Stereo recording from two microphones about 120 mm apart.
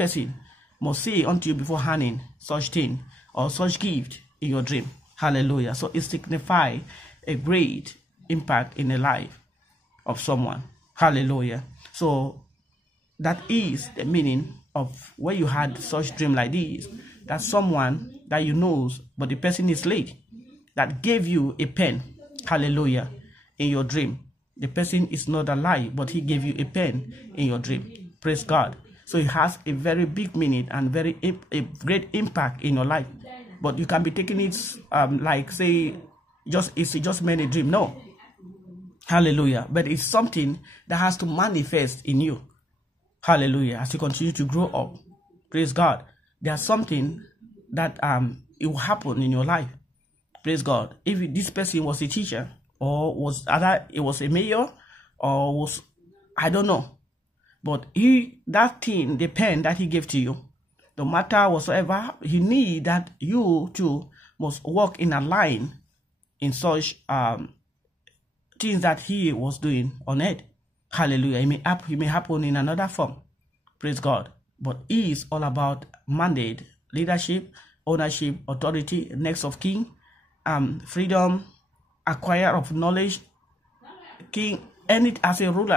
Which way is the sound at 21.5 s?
15° left (ahead or behind).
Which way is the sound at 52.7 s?
5° left (ahead or behind).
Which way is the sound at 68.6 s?
20° left (ahead or behind).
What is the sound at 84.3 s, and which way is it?
Speech, 15° left (ahead or behind).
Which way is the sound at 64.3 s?
15° left (ahead or behind).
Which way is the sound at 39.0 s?
5° left (ahead or behind).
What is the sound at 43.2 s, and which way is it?
Speech, 15° left (ahead or behind).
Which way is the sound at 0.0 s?
15° left (ahead or behind).